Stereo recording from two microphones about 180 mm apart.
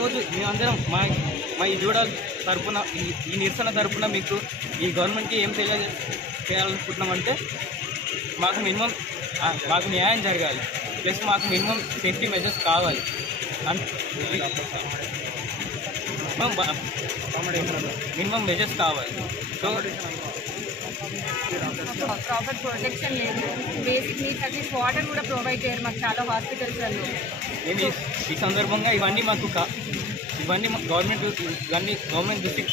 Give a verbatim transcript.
రోజు మేమందరం మా మా ఈ జూడా తరఫున ఈ నిరసన తరఫున మీకు ఈ గవర్నమెంట్కి ఏం తెలియ చేయాలనుకుంటున్నామంటే మాకు మినిమం మాకు న్యాయం జరగాలి, ప్లస్ మాకు మినిమం సేఫ్టీ మెజర్స్ కావాలి. మినిమం మెజర్స్ కావాలి. సో ప్రాపర్ ప్రొటెక్షన్ లేదు, బేసిక్ నీడ్స్ అట్లీస్ట్ వాటర్ కూడా ప్రొవైడ్ చేయరు మాకు చాలా హాస్పిటల్స్లలో. మేము ఈ సందర్భంగా ఇవన్నీ మాకు ఇవన్నీ గవర్నమెంట్ ఇవన్నీ గవర్నమెంట్ దృష్టికి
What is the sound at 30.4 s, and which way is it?
Speech, 35° right (ahead or behind).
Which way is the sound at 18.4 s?
30° right (ahead or behind).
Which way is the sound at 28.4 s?
35° right (ahead or behind).